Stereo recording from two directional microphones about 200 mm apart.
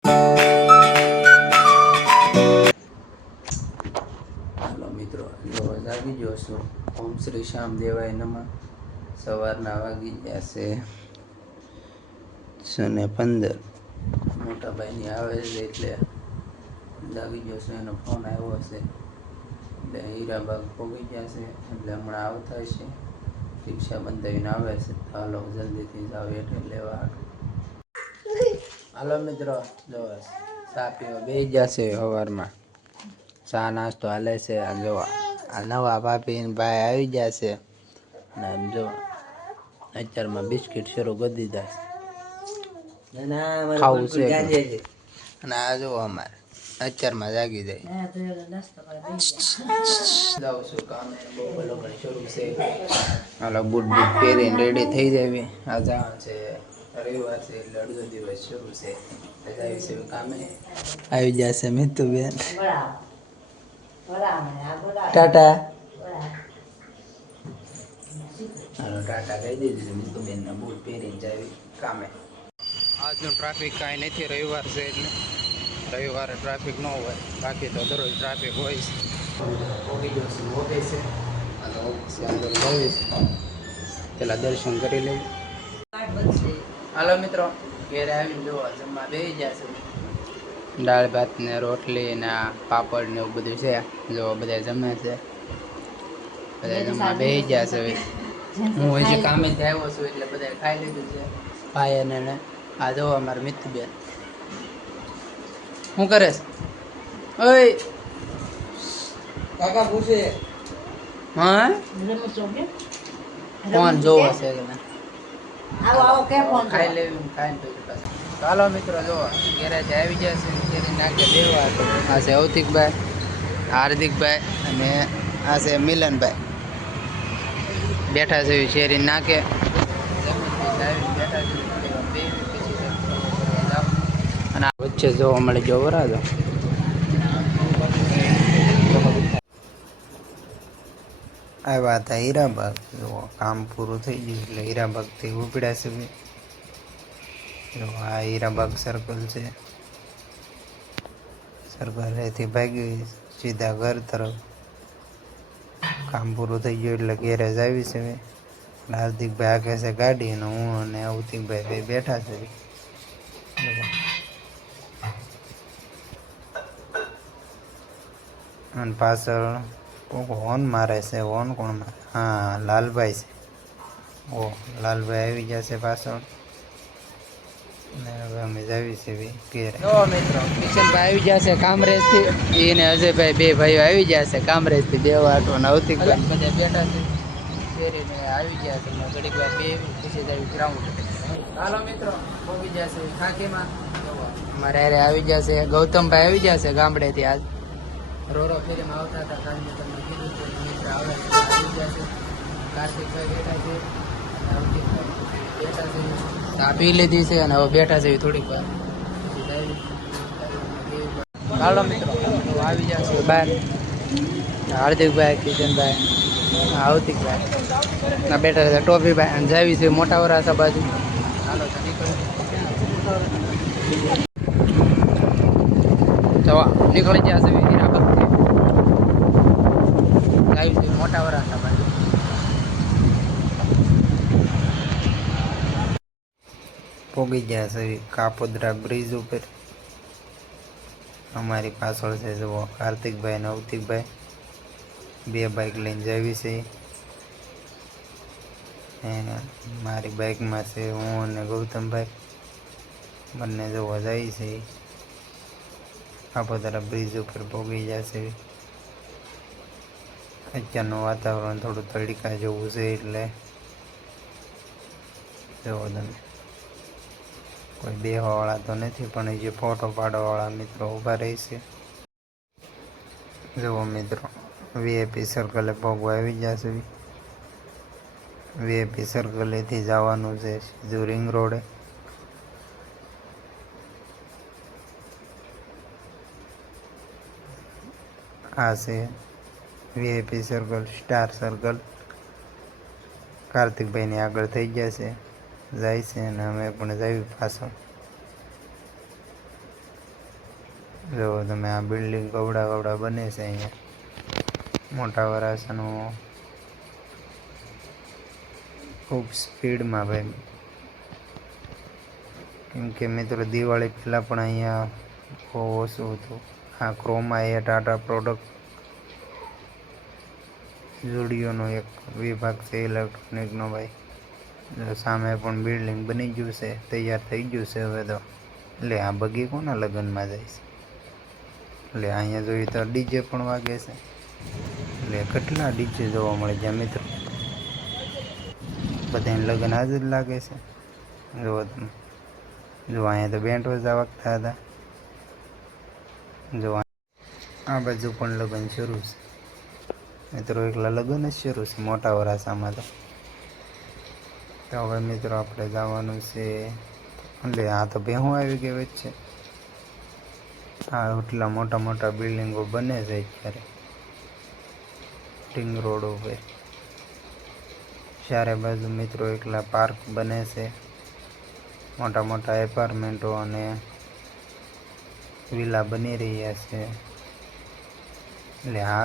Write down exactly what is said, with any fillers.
હાલો મિત્રો, જાગી ગયો છું. ઓમ શ્રી શ્યામ દેવાય નમઃ. સવારના વાગી ગયા છે છ ને પંદર. મોટા ભાઈની આવે છે એટલે જાગી ગયો છું. એનો ફોન આવ્યો હશે એટલે હીરાબાગ પહોંચી ગયા છે એટલે હમણાં આવતા છે. રિક્ષા બંધાવીને આવે છે. હાલો જલ્દીથી જાવ એટલે લેવા. હાલો મિત્રો, જો ચા પીવા બે ગયા છે. સવારમાં ચા નાસ્તો હાલે છે. આ જો આ નવા ભાભી ભાઈ આવી ગયા છે ને જો અત્યારમાં બિસ્કિટ શરૂ કરી દીધા છે. ખાવું છે અને આ જો અમારે અત્યારમાં જાગી જાય. જાઉં છું કામે. બહુ લોકો શરૂ છે. હાલો બૂટ બૂટ પહેરીને રેડી થઈ જાય. આ જવાનું છે રવિવાર છે એટલે અડધો દિવસ શરૂ છે. આવી છે કામે. આવી જશે મિતુબેન. ટાટા. હાલો ટાટા કહી દીધું. મિતુબેનના બૂટ પહેરીને જાય કામે. આજનું ટ્રાફિક કાંઈ નથી. રવિવાર છે એટલે રવિવારે ટ્રાફિક ન હોય. બાકી તો દરરોજ ટ્રાફિક હોય છે. પેલા દર્શન કરી લઈએ. હાલો મિત્રો, ઘેરે આવીને જોવા જમવા બેસી જશે. દાળ ભાત ને રોટલી ને પાપડ ને એવું બધું છે. જો બધા જમે છે. બધા જમવા બેસી ગયા છે. હું હજી કામેથી આવ્યો છું એટલે બધા ખાઈ લીધું છે. ભાઈ અને આ જો અમારા મિતુબેન શું કરે છે? ઓય કાકા પૂછે. હા ફોન જોવો છે કે આવો આવો કે ફોન ખાઈ લેવી ખાઈને પછી પાછા. ચાલો મિત્રો, જો ગેરેજ આવી ગયા છે. ગેરેજ નાખે દેવા. આ છે અવતિકભાઈ, હાર્દિકભાઈ અને આ છે મિલનભાઈ. બેઠા છે શેરી નાખે. બેઠા છે અને વચ્ચે જોવા મળે જો વરાજો. આવ્યા હતા હીરાબાગ. જો કામ પૂરું થઈ ગયું એટલે હીરાબાગથી ઉપડ્યા છે. જો આ હીરાબાગ સર્કલ છે. સર્કલેથી ભાગી સીધા ઘર તરફ. કામ પૂરું થઈ ગયું એટલે ગેરેજ આવી છે. હાર્દિકભાઈ આગે છે ગાડી અને હું અને અવતિકભાઈ ભાઈ બેઠા છે. અને પાછળ હોર્ન મારે છે. હોર્ન કોણ મારે? હા લાલભાઈ છે. ઓ લાલભાઈ આવી જશે પાછળ. ને હવે અમે જાવી છે ઘેર. જો મિત્રો, કિશનભાઈ આવી જશે કામરેજથી. એને અજયભાઈ બે ભાઈઓ આવી જશે કામરેજથી. દેવા આટો ને અવતિકભાઈ બધા બેઠા છે. શેરીને આવી ગયા છે. ઘડીક વાર બે પછી જાવી ગ્રાઉન્ડ. ચાલો મિત્રો, પહોંચી જશે ખાખીમાં. મારે અરે આવી જશે ગૌતમભાઈ આવી જશે ગામડેથી. આજ રોરો ફેરીમાં આવતા હતા કારણ કે તમને કીધું કે મિત્ર આવે આવી ગયા છે. કાર્તિકભાઈ બેઠા છે અને અવજીતભાઈ બેઠા છે. ચા પી લીધી છે અને હવે બેઠા છે થોડીક વાર. હાલો મિત્રો આવી ગયા છે બહાર. હાર્દિકભાઈ, કિશનભાઈ, આવતીકભાઈ ના બેઠા છે. ટોપીભાઈ અને જાવી છે મોટા વરાસા બાજુ. હાલો તો નીકળી ગયા છે હીરાબાગ જાવી છે મોટા વરાસા બાજુ. પોગી ગયા છે કાપોદ્રા બ્રિજ ઉપર. અમારી પાછળ છે જુઓ કાર્તિકભાઈ અને અવતિકભાઈ બે બાઇક લઈને જાવી છે. મારી બાઇકમાં છે હું અને ગૌતમભાઈ બંને જોવા જાય છે. કાપોદ્રા બ્રિજ ઉપર પોગી જશે. અત્યારનું વાતાવરણ થોડું તડકા જેવું છે એટલે જુઓ તમે કોઈ બેહવાવાળા તો નથી પણ જે ફોટો પાડવાવાળા મિત્રો ઊભા રહેશે. જુઓ મિત્રો વીઆઈપી સર્કલે પગવા આવી જશે. વીઆઈપી સર્કલેથી જવાનું છે સીધું રિંગ રોડે. આ છે વીઆઈપી સર્કલ, સ્ટાર સર્કલ. કાર્તિકભાઈની આગળ થઈ ગયા છે જાય છે અને અમે પણ જઈએ પાછળ. જો તમે આ બિલ્ડિંગ કવડા કવડા બને છે અહીંયા મોટા વરાસાનું. ખૂબ સ્પીડમાં ભાઈ કેમ કે મિત્રો દિવાળી પહેલાં પણ અહીંયા બહુ ઓછું હતું. આ ક્રોમા એ ટાટા પ્રોડક્ટ ઝુડિયોનો એક વિભાગ છે ઇલેક્ટ્રોનિકનો ભાઈ. સામે પણ બિલ્ડિંગ બની ગયું છે, તૈયાર થઈ ગયું છે હવે તો. એટલે આ બગી કોના લગ્નમાં જાય છે? એટલે અહીંયા જોઈએ તો ડીજે પણ વાગે છે. એટલે કેટલા ડીજે જોવા મળે છે મિત્રો. બધાને લગ્ન આજ જ લાગે છે. જુઓ તમે જો અહીંયા તો બેન્ડ વાજા વાગતા હતા. જો આ બાજુ પણ લગ્ન શરૂ છે મિત્રો. એકલા લગ્ન જ શરૂ છે મોટા વરાસામાં તો. તો હવે મિત્રો આપણે જવાનું છે. એટલે આ તો ભેહું આવી ગઈ વચ્ચે. આ એટલા મોટા મોટા બિલ્ડિંગો બને છે અત્યારે રિંગ રોડ ઉપર. ચારે બાજુ મિત્રો એકલા પાર્ક બને છે, મોટા મોટા એપાર્ટમેન્ટો અને વિલા બની રહ્યા છે. એટલે આ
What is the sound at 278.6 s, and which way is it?
Speech, 15° right (ahead or behind).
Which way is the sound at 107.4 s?
Centre (ahead or behind).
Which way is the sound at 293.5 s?
10° right (ahead or behind).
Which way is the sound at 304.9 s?
5° right (ahead or behind).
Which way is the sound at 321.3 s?
5° left (ahead or behind).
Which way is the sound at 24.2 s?
10° left (ahead or behind).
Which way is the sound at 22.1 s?
15° left (ahead or behind).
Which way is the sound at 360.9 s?
10° right (ahead or behind).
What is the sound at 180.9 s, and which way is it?
Speech, 40° left (ahead or behind).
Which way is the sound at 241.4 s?
10° right (ahead or behind).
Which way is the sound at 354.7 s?
10° right (ahead or behind).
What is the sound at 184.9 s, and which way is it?
Speech, 20° right (ahead or behind).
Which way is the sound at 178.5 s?
10° right (ahead or behind).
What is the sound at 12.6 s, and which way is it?
Speech, 5° right (ahead or behind).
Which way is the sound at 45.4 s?
5° left (ahead or behind).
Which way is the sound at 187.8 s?
25° left (ahead or behind).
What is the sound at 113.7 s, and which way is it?
Speech, 5° left (ahead or behind).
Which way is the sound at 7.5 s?
15° left (ahead or behind).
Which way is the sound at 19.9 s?
10° left (ahead or behind).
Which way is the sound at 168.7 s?
10° right (ahead or behind).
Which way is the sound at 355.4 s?
15° right (ahead or behind).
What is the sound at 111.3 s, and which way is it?
Speech, centre (ahead or behind).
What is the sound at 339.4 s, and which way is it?
Speech, 10° right (ahead or behind).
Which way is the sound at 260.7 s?
10° right (ahead or behind).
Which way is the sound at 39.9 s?
5° left (ahead or behind).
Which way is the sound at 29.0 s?
5° right (ahead or behind).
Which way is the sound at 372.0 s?
5° right (ahead or behind).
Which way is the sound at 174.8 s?
10° right (ahead or behind).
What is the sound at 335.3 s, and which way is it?
Speech, 5° right (ahead or behind).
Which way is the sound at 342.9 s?
10° right (ahead or behind).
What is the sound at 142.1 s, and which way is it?
Speech, 15° right (ahead or behind).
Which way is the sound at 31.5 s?
15° right (ahead or behind).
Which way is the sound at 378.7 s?
10° right (ahead or behind).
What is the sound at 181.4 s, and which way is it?
Speech, 30° left (ahead or behind).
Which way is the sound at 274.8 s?
15° right (ahead or behind).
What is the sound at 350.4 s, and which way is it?
Speech, 15° right (ahead or behind).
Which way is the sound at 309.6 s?
Centre (ahead or behind).